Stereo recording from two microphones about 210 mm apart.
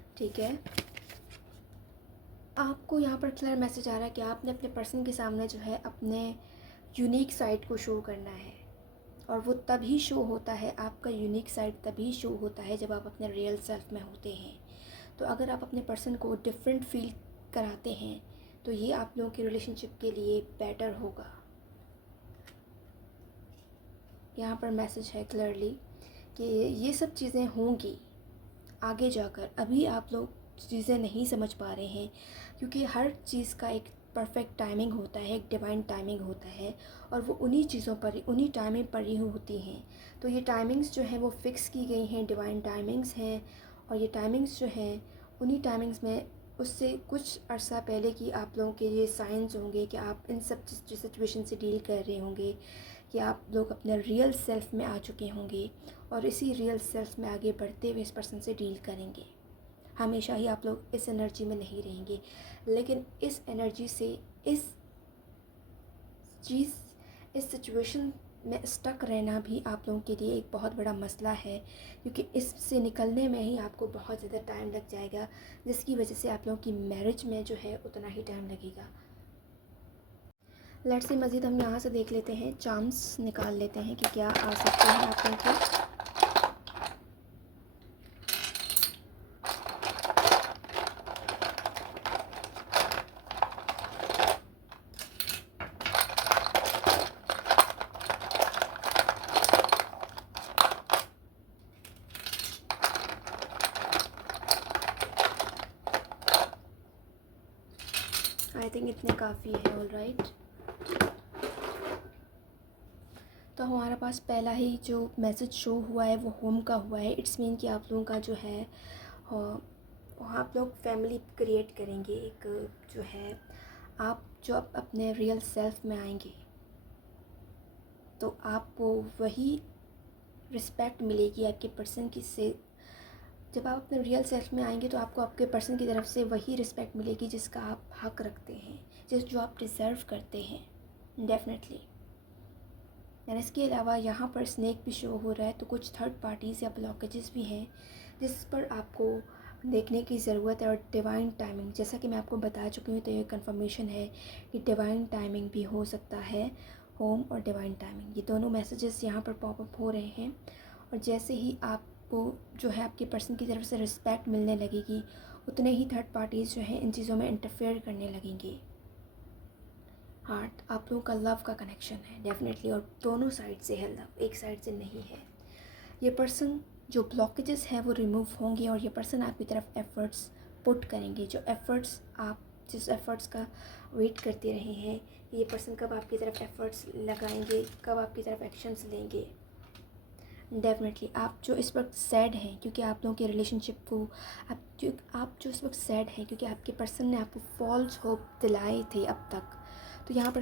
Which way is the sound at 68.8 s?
45° right (ahead or behind).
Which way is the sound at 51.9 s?
45° right (ahead or behind).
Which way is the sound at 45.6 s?
45° right (ahead or behind).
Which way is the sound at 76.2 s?
45° right (ahead or behind).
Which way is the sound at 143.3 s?
45° right (ahead or behind).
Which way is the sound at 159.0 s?
50° right (ahead or behind).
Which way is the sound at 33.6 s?
45° right (ahead or behind).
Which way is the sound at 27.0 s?
55° right (ahead or behind).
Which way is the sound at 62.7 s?
50° right (ahead or behind).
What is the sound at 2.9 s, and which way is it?
A woman's voice, 45° right (ahead or behind).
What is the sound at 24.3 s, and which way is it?
A woman's voice, 45° right (ahead or behind).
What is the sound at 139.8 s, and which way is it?
A woman's voice, 50° right (ahead or behind).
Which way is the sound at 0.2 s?
50° right (ahead or behind).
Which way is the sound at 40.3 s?
40° right (ahead or behind).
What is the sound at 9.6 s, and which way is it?
A woman's voice, 40° right (ahead or behind).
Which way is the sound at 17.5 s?
45° right (ahead or behind).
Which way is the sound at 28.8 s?
45° right (ahead or behind).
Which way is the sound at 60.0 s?
45° right (ahead or behind).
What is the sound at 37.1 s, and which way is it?
A woman's voice, 45° right (ahead or behind).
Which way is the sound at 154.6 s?
45° right (ahead or behind).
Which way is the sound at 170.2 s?
50° right (ahead or behind).